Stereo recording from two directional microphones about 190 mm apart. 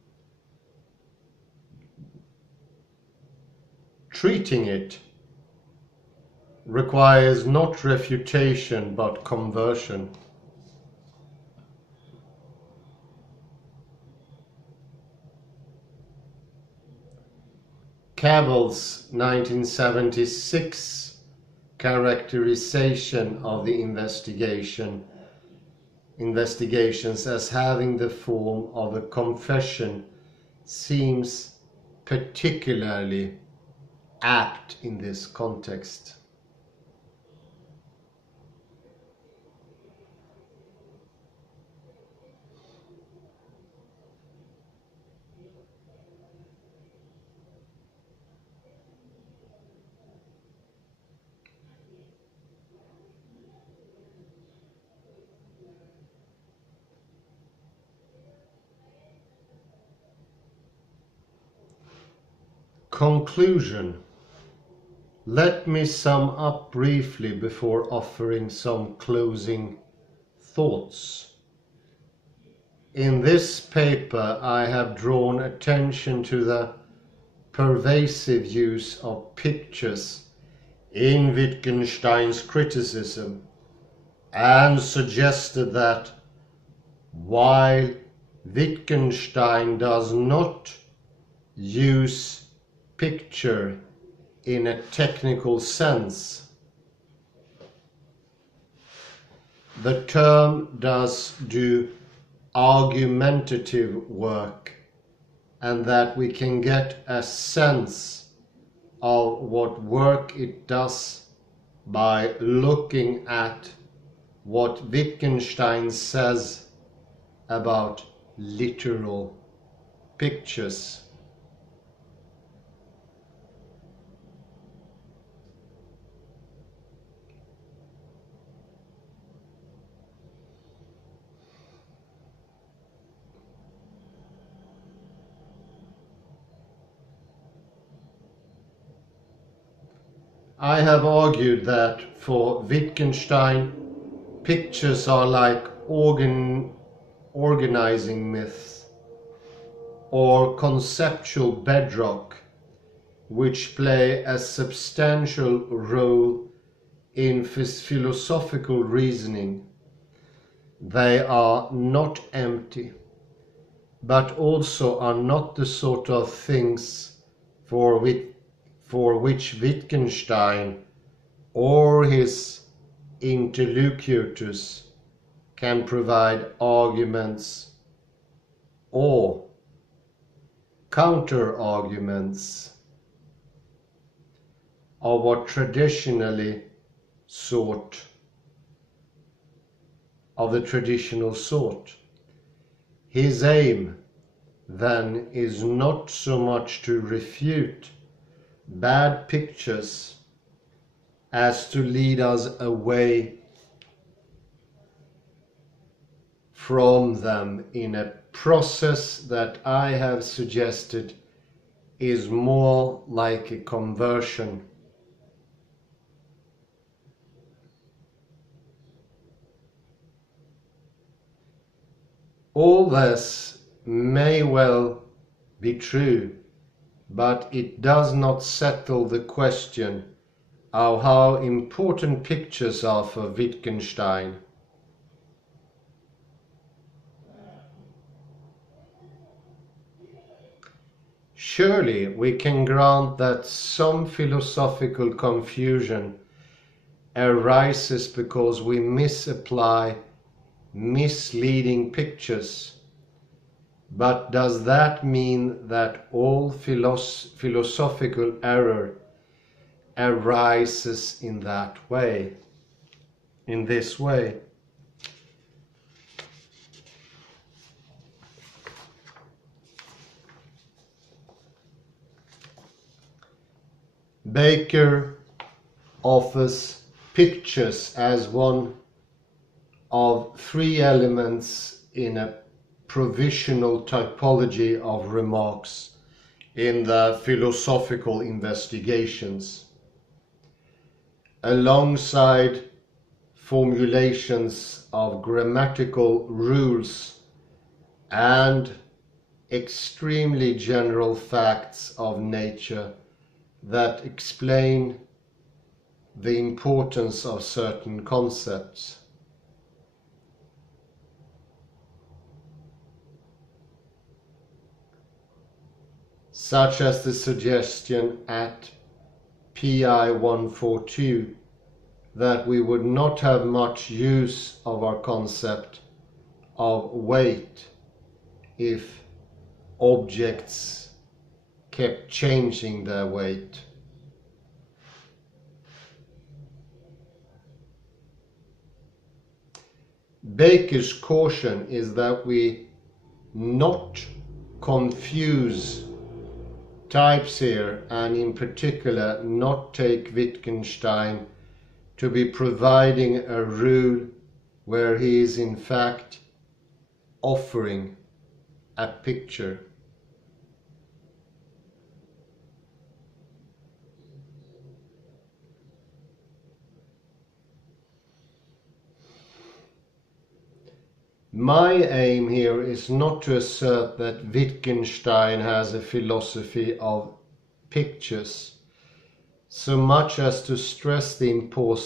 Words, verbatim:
Treating it requires not refutation but conversion. Cavell's nineteen seventy-six characterization of the investigation investigations as having the form of a confession seems particularly apt in this context. Conclusion. Let me sum up briefly before offering some closing thoughts. In this paper, I have drawn attention to the pervasive use of pictures in Wittgenstein's criticism and suggested that while Wittgenstein does not use picture in a technical sense, the term does do argumentative work, and that we can get a sense of what work it does by looking at what Wittgenstein says about literal pictures. I have argued that for Wittgenstein, pictures are like organ, organizing myths or conceptual bedrock, which play a substantial role in philosophical reasoning. They are not empty, but also are not the sort of things for which for which Wittgenstein or his interlocutors can provide arguments or counter-arguments of what traditionally sort of the traditional sort. His aim then is not so much to refute bad pictures as to lead us away from them in a process that I have suggested is more like a conversion. All this may well be true, but it does not settle the question of how important pictures are for Wittgenstein. Surely we can grant that some philosophical confusion arises because we misapply misleading pictures, but does that mean that all philosoph- philosophical error arises in that way, in this way? Baker offers pictures as one of three elements in a provisional typology of remarks in the philosophical investigations, alongside formulations of grammatical rules and extremely general facts of nature that explain the importance of certain concepts. Such as the suggestion at P I one forty-two that we would not have much use of our concept of weight if objects kept changing their weight. Baker's caution is that we not confuse types here, and in particular not take Wittgenstein to be providing a rule where he is in fact offering a picture. My aim here is not to assert that Wittgenstein has a philosophy of pictures, so much as to stress the import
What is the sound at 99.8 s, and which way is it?
Speech, centre (ahead or behind).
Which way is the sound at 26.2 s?
Centre (ahead or behind).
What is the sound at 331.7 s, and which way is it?
Speech, 5° left (ahead or behind).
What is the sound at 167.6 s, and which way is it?
Speech, 5° right (ahead or behind).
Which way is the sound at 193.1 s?
Centre (ahead or behind).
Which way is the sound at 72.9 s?
Centre (ahead or behind).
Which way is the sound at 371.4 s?
5° left (ahead or behind).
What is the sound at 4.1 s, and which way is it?
Speech, centre (ahead or behind).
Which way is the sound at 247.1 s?
Centre (ahead or behind).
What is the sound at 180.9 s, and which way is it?
Speech, centre (ahead or behind).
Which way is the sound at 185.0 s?
5° right (ahead or behind).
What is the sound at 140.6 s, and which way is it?
Speech, centre (ahead or behind).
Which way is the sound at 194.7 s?
Centre (ahead or behind).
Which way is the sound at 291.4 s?
5° left (ahead or behind).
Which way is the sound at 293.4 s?
5° left (ahead or behind).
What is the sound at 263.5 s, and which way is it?
Speech, centre (ahead or behind).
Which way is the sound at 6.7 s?
Centre (ahead or behind).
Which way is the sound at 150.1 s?
Centre (ahead or behind).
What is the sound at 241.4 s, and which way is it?
Speech, 5° left (ahead or behind).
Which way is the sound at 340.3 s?
5° left (ahead or behind).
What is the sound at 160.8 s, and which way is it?
Speech, centre (ahead or behind).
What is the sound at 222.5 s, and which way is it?
Speech, 5° left (ahead or behind).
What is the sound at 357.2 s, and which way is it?
Speech, centre (ahead or behind).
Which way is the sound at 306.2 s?
5° left (ahead or behind).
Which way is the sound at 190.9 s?
5° right (ahead or behind).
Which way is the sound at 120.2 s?
5° left (ahead or behind).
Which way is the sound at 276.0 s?
15° left (ahead or behind).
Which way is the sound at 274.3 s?
Centre (ahead or behind).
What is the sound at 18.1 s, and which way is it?
Speech, centre (ahead or behind).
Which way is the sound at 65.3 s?
5° right (ahead or behind).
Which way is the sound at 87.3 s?
Centre (ahead or behind).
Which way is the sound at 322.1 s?
5° left (ahead or behind).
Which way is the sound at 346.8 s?
5° left (ahead or behind).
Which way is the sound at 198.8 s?
5° right (ahead or behind).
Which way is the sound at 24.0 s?
Centre (ahead or behind).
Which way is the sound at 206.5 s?
5° left (ahead or behind).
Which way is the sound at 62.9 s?
5° right (ahead or behind).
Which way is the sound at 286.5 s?
Centre (ahead or behind).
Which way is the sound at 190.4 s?
5° right (ahead or behind).